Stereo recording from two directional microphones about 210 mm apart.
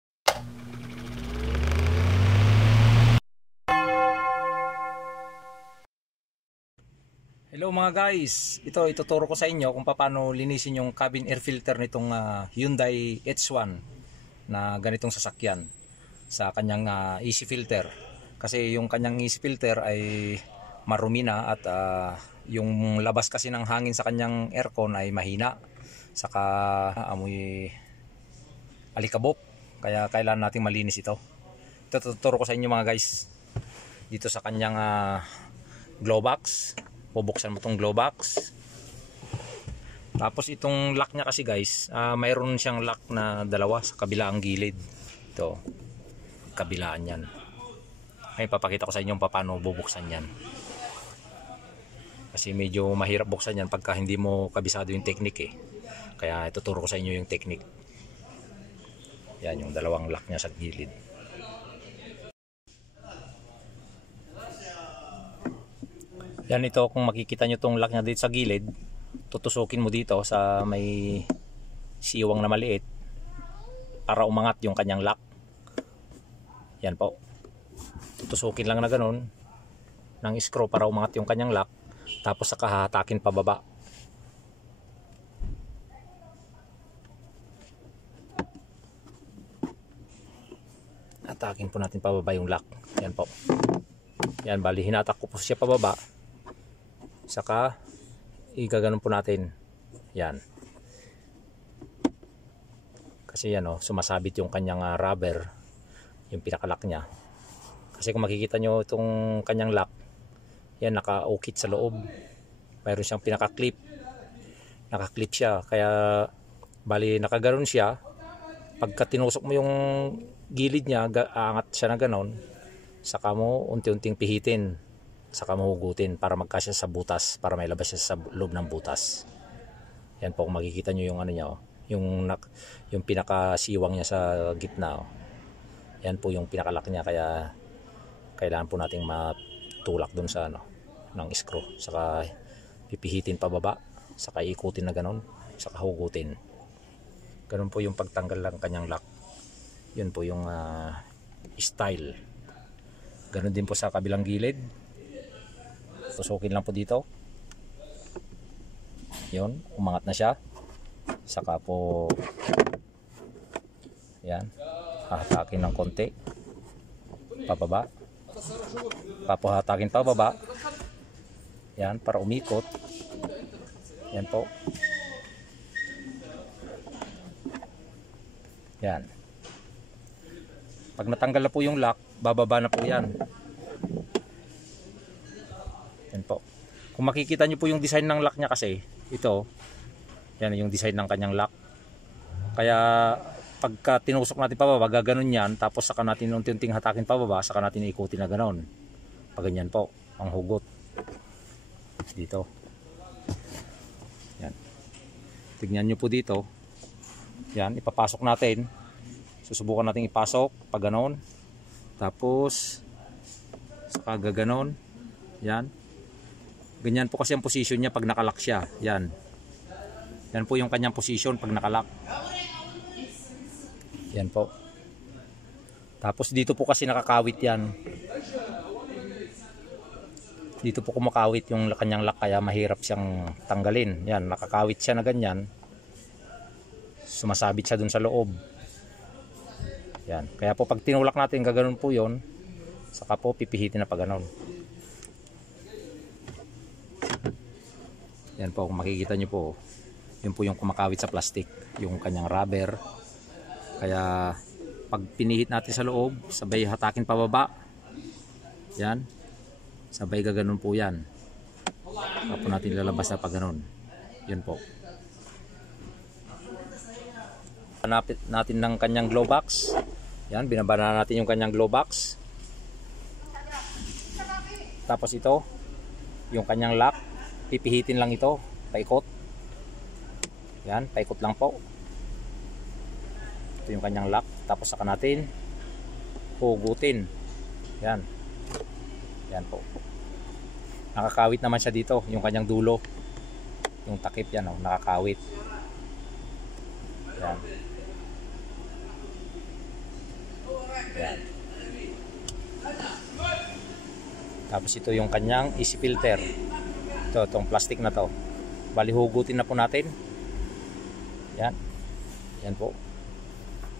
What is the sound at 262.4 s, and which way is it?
Speech, centre (ahead or behind).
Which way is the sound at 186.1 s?
10° right (ahead or behind).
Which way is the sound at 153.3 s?
Centre (ahead or behind).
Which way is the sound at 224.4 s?
20° left (ahead or behind).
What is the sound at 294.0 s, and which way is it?
Speech, 5° left (ahead or behind).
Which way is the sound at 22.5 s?
10° left (ahead or behind).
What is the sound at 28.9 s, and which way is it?
A man's voice, 15° left (ahead or behind).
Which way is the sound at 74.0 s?
Centre (ahead or behind).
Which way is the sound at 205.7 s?
5° right (ahead or behind).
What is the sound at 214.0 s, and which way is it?
A man's voice, centre (ahead or behind).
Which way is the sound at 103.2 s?
5° right (ahead or behind).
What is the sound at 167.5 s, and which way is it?
A man's voice, 5° left (ahead or behind).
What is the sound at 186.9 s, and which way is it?
Speech, centre (ahead or behind).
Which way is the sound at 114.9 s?
Centre (ahead or behind).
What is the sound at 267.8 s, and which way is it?
Speech, 5° left (ahead or behind).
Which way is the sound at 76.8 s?
Centre (ahead or behind).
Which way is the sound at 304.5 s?
5° left (ahead or behind).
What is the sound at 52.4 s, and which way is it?
Speech, 5° left (ahead or behind).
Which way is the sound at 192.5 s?
5° right (ahead or behind).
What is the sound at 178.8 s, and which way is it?
A man's voice, 5° right (ahead or behind).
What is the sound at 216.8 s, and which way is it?
Speech, centre (ahead or behind).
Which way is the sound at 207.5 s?
5° left (ahead or behind).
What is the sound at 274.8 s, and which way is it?
Speech, 10° left (ahead or behind).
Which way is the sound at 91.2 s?
5° right (ahead or behind).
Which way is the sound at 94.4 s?
Centre (ahead or behind).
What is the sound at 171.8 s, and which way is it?
A man's voice, 5° left (ahead or behind).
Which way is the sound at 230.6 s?
5° right (ahead or behind).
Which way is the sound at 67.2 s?
5° left (ahead or behind).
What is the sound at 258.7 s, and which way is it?
Speech, centre (ahead or behind).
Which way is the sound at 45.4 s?
Centre (ahead or behind).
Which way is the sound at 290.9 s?
5° left (ahead or behind).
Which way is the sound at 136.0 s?
Centre (ahead or behind).